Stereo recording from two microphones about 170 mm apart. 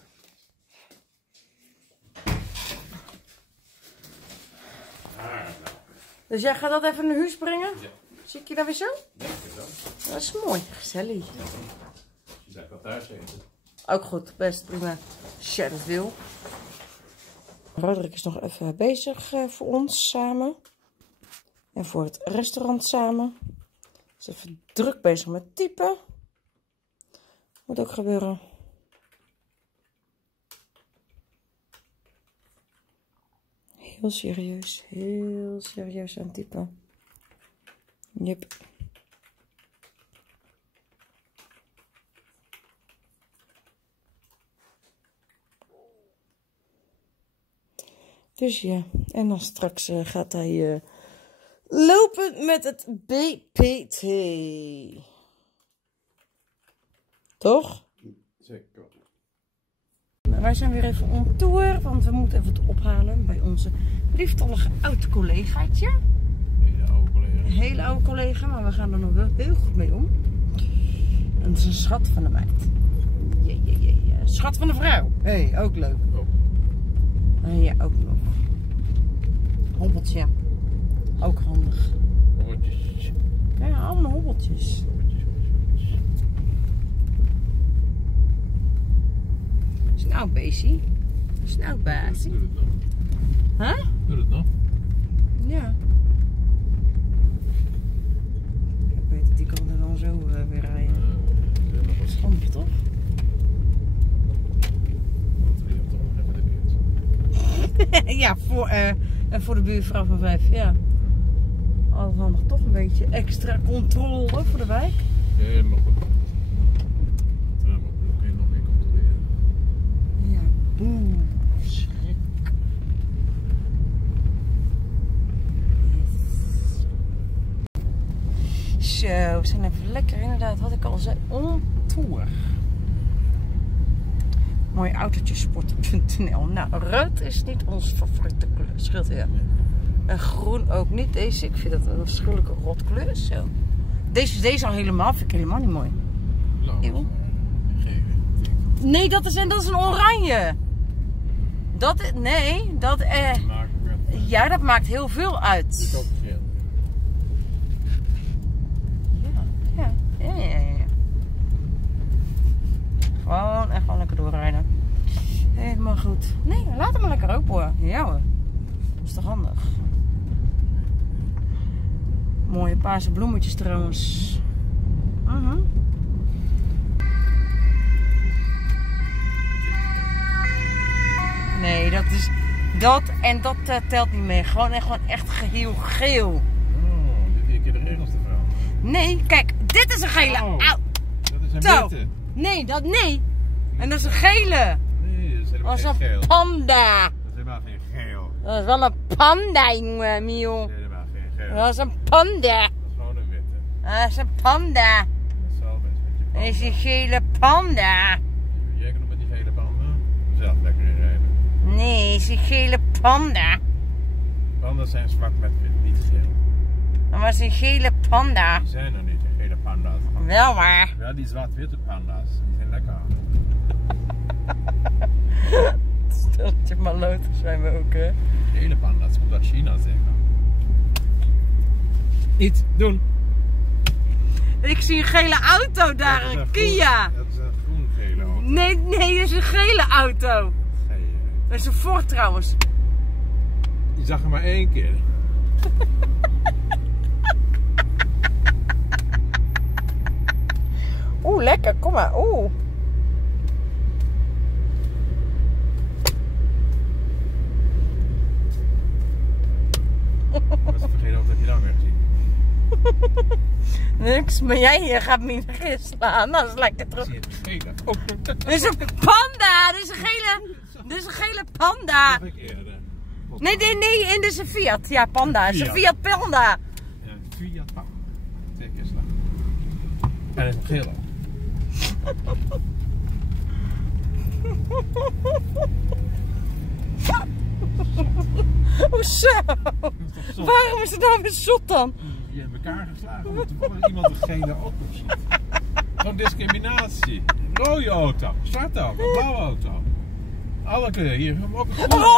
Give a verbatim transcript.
Dus jij gaat dat even naar huis brengen? Ja. Zie ik je daar weer zo? Ja, ik wel. Dat is mooi, gezellig. Ja. Je blijft wel thuis eten. Ook goed, best prima. Als jij dat wil. Roderick is nog even bezig uh, voor ons samen. En voor het restaurant samen. Is even druk bezig met typen. Moet ook gebeuren. Heel serieus, heel serieus aan het typen. Yep. Dus ja, en dan straks uh, gaat hij uh, lopen met het B P T. Toch? Zeker. Nou, wij zijn weer even on tour, want we moeten even het ophalen bij onze lieftallige oud collegaatje. Hele oude collega. Hele oude collega, maar we gaan er nog wel heel goed mee om. En het is een schat van de meid. Jee, jee, jee. Schat van de vrouw. Hé, hey, ook leuk. Oh. Uh, ja, ook nog. Hobbeltje. Ook handig. Hobbeltjes. Ja, allemaal hobbeltjes. Dat is een oud beestje. Dat is een oud baasje. Doe het nog. Huh? Doe het nog. Ja. Ik weet het, die kan er dan zo uh, weer rijden. Uh, dat is handig, toch? Ja, voor, uh, voor de buurvrouw van vijf, ja. Altijd handig, toch een beetje extra controle voor de wijk. Ja, helemaal goed. Ja, maar dan kun je nog meer controleren. Ja, boe, schrik. Yes. Zo, we zijn even lekker inderdaad, wat ik al zei, on tour. Mooi autootjesport punt n l. Nou, rood is niet onze favoriete kleur. Scheelt ja. En groen ook niet. Deze, ik vind dat een afschuwelijke rotkleur. Zo. Deze, deze al helemaal, vind ik helemaal niet mooi. Blauw. Nee, dat is, dat is een oranje. Dat, nee, dat eh. Ja, dat maakt heel veel uit. Ja, ja, ja, ja, ja. Gewoon en gewoon lekker doorrijden. Helemaal goed. Nee, laat hem maar lekker open hoor. Ja hoor. Dat is toch handig. Mooie paarse bloemetjes trouwens. Uh-huh. Nee, dat is dat en dat uh, telt niet mee. Gewoon echt, gewoon echt geheel geel. Oh, dit keer de regelste vrouw. Nee, kijk, dit is een gele. Oh, dat is een Zo. witte. Nee, dat nee. En dat is een gele. Nee, dat is helemaal geen geel. Dat is een panda. Dat is helemaal geen geel. Dat is wel een panda, jongen, Mio. Dat is helemaal geen geel. Dat is een panda. Dat is gewoon een witte. Dat is een panda. Dat zal best met je panda. Dat is een gele panda. Jij kan nog met die gele panda zelf lekker in rijden. Nee, het is een gele panda. Panda's zijn zwart met niet geel. Dat was een gele panda. Die zijn er niet, een gele panda's. Wel waar. Ja, die zwart-witte panda's. Die zijn lekker. Steltje maloten zijn we ook, hè. Gele panda's, komt uit China zeker. Iets doen. Ik zie een gele auto daar, een, een Kia. Groen, dat is een groen-gele auto. Nee, nee, dat is een gele auto. Dat is een Ford trouwens. Je zag hem maar één keer. Oeh, lekker, kom maar. Oeh. Ik was vergeten of dat je dan weer gezien. Niks, maar jij gaat me niet slaan, anders lijkt het terug. Oh. Dit is een panda, dit is een gele, dit is een gele panda. Nee, nee, nee, en dit is een Fiat. Ja, panda, het is een Fiat Panda. Ja, Fiat Panda. Twee keer slag. En het is een gele. Hoezo? Waarom is het nou weer zot dan? Je hebt elkaar geslagen omdat toevallig iemand een gele auto ziet. Gewoon discriminatie. Rode auto, zwarte auto, blauwe auto. Alle kleuren hier. Ook een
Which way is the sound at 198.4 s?
30° left (ahead or behind).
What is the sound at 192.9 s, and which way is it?
Speech, 10° left (ahead or behind).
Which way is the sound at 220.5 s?
50° left (ahead or behind).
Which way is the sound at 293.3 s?
55° left (ahead or behind).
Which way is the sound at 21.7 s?
45° left (ahead or behind).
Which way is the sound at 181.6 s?
5° left (ahead or behind).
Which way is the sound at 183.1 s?
10° left (ahead or behind).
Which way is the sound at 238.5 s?
10° left (ahead or behind).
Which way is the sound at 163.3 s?
5° left (ahead or behind).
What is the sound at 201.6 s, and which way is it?
Speech, 45° left (ahead or behind).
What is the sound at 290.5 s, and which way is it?
Speech, 35° left (ahead or behind).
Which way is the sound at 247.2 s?
20° left (ahead or behind).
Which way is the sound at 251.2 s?
25° left (ahead or behind).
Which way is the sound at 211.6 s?
15° left (ahead or behind).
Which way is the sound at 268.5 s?
10° left (ahead or behind).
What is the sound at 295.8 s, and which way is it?
Speech, 20° left (ahead or behind).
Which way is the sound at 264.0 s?
20° left (ahead or behind).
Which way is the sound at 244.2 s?
80° left.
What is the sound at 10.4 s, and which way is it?
Speech, 10° left (ahead or behind).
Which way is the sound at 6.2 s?
15° left (ahead or behind).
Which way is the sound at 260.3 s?
20° left (ahead or behind).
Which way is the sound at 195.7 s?
25° left (ahead or behind).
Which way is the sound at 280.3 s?
65° left (ahead or behind).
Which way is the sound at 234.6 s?
10° left (ahead or behind).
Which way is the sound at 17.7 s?
45° left (ahead or behind).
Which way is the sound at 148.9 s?
30° right (ahead or behind).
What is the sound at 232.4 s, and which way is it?
Speech, 90° left.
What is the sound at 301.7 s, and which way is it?
Speech, 35° left (ahead or behind).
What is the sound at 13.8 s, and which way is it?
Speech, 5° left (ahead or behind).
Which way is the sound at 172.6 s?
10° right (ahead or behind).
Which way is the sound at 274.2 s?
Centre (ahead or behind).